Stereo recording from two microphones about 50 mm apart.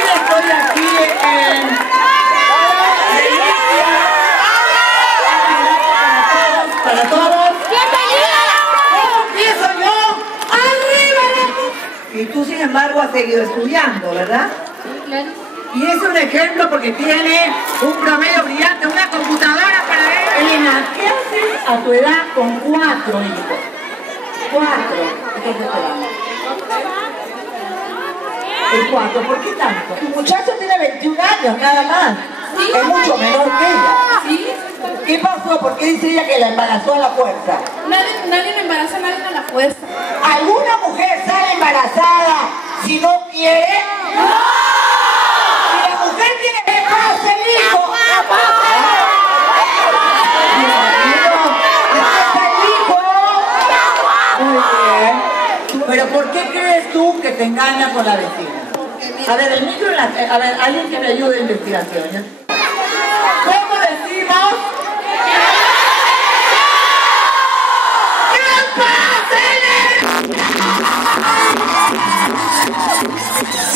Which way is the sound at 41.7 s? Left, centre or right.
Left.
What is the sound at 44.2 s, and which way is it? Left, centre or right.
Choir, right.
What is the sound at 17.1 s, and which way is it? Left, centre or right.
A man's voice, right.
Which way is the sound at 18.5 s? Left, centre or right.
Right.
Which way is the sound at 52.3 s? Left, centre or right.
Right.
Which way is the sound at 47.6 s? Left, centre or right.
Centre.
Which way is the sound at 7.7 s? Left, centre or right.
Right.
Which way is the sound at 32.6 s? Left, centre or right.
Right.